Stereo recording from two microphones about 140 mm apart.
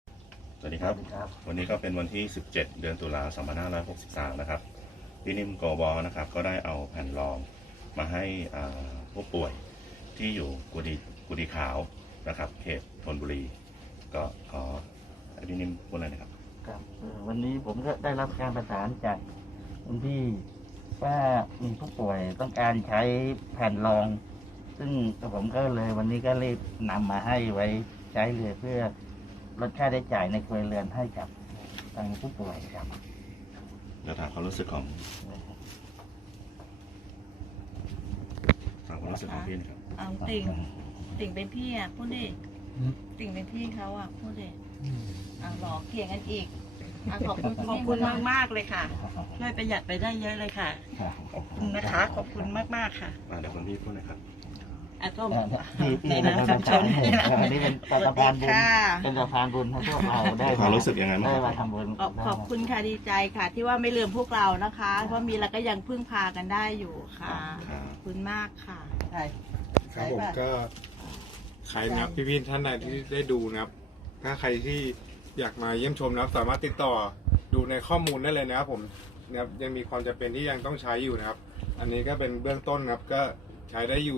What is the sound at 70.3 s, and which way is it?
Speech, 90° left.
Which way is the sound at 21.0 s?
5° right (ahead or behind).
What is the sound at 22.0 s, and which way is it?
Speech, 5° left (ahead or behind).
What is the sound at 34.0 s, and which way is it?
Speech, 35° left (ahead or behind).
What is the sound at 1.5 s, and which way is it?
Speech, 15° left (ahead or behind).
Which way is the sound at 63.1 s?
10° left (ahead or behind).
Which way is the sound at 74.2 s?
30° left (ahead or behind).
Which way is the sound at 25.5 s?
5° left (ahead or behind).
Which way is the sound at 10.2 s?
15° left (ahead or behind).